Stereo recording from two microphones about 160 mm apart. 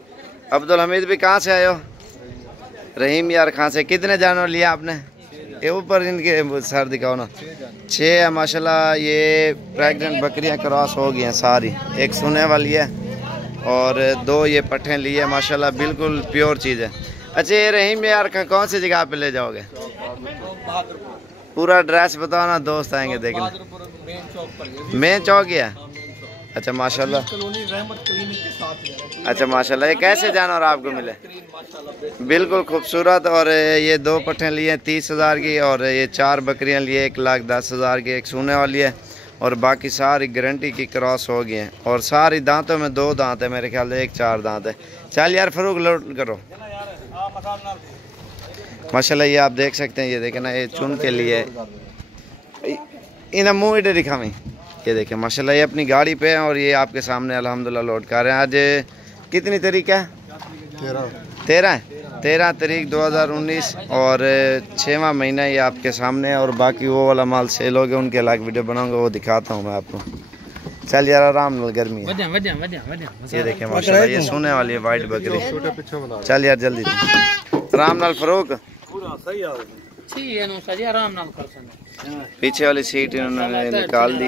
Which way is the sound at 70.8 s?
20° right (ahead or behind).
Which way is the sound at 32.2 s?
Centre (ahead or behind).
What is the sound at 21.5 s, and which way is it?
Speech, 10° right (ahead or behind).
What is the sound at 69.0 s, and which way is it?
Speech, 10° right (ahead or behind).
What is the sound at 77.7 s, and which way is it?
Speech, 5° right (ahead or behind).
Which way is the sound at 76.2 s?
15° right (ahead or behind).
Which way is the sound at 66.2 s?
20° right (ahead or behind).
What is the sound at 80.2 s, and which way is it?
Speech, 85° right.